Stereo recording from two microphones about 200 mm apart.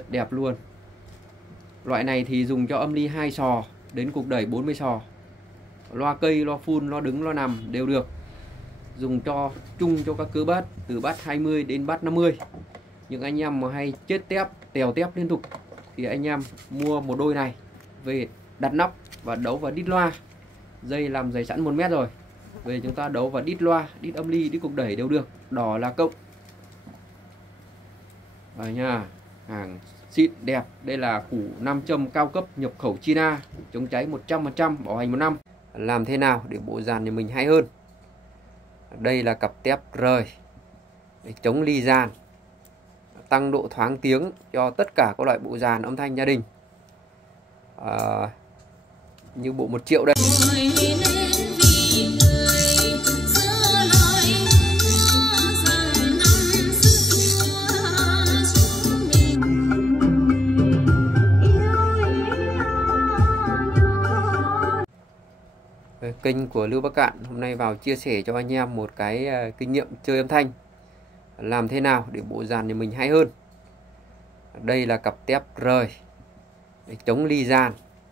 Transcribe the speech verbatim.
đẹp luôn. Loại này thì dùng cho âm ly hai sò đến cục đẩy bốn mươi sò. Loa cây, loa full, loa đứng, loa nằm đều được. Dùng cho chung cho các cớ bass từ bass hai mươi đến bass năm mươi. Những anh em mà hay chết tép, tèo tép liên tục thì anh em mua một đôi này về đặt nắp và đấu vào đít loa. Dây làm dày sẵn một mét rồi. Về chúng ta đấu vào đít loa, đít âm ly, đít cục đẩy đều được. Đỏ là cộng. Rồi nha, hàng xịn đẹp. Đây là củ nam châm cao cấp nhập khẩu China, chống cháy một trăm phần trăm, bảo hành một năm. Làm thế nào để bộ dàn nhà mình hay hơn? Đây là cặp tép rời để chống ly dàn, tăng độ thoáng tiếng cho tất cả các loại bộ dàn âm thanh gia đình. À, như bộ một triệu đây. Kênh của Lưu Bắc Cạn hôm nay vào chia sẻ cho anh em một cái uh, kinh nghiệm chơi âm thanh, làm thế nào để bộ dàn nhà mình hay hơn. Đây là cặp tép rời để chống ly dàn,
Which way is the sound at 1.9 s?
Centre (ahead or behind).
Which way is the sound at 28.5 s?
5° right (ahead or behind).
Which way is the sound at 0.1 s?
Centre (ahead or behind).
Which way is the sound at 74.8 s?
5° left (ahead or behind).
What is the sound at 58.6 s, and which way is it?
Music, centre (ahead or behind).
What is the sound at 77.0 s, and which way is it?
Speech, 5° left (ahead or behind).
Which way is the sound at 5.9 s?
Centre (ahead or behind).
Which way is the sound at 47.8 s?
55° right (ahead or behind).